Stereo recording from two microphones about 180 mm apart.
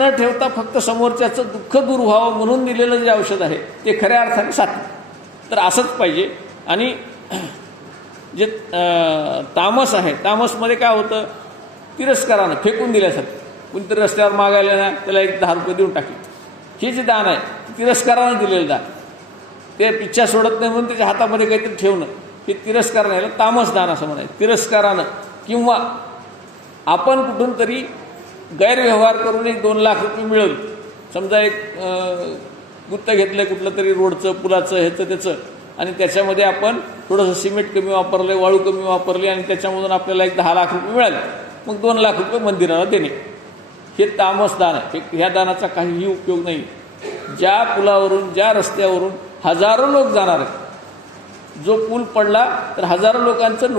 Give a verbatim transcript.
न ठेवता फक्त समोरच्याचं दुःख दूर व्हावं म्हणून दिलेलं जे औषध आहे ते खऱ्या अर्थाने सात्विक. तर असंच पाहिजे. आणि जे तामस आहे, तामसमध्ये काय होतं, तिरस्कारानं फेकून दिल्यासारखं. कोणतरी रस्त्यावर मागायला ना त्याला एक दहा रुपये देऊन टाकले. हे जे दान आहे तिरस्कारानं दिलेलं दान, ते इच्छा सोडत नाही म्हणून त्याच्या हातामध्ये काहीतरी ठेवणं, हे तिरस्कारानं, याला तामस दान असं म्हणायचं. तिरस्कारानं किंवा आपण कुठून तरी गैरव्यवहार करून एक दोन लाख रुपये मिळवले, समजा एक गुत्त घेतलं कुठलं तरी रोडचं, पुलाचं, ह्याचं त्याचं, आणि त्याच्यामध्ये आपण थोडंसं सिमेंट कमी वापरलं, वाळू कमी वापरली, आणि त्याच्यामधून आपल्याला एक दहा लाख रुपये मिळाले. मग दोन लाख रुपये मंदिराला देणे, हे तामस दान आहे. ह्या दानाचा काहीही उपयोग नाही. ज्या पुलावरून, ज्या रस्त्यावरून हजारो लोक जाणार आहेत, जो पूल पडला तर हजारो लोकांचं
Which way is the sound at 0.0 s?
35° left (ahead or behind).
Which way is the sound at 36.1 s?
30° left (ahead or behind).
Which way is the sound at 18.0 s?
30° left (ahead or behind).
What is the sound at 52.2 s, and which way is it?
A man's voice, 30° left (ahead or behind).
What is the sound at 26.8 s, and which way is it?
A man's voice, 35° left (ahead or behind).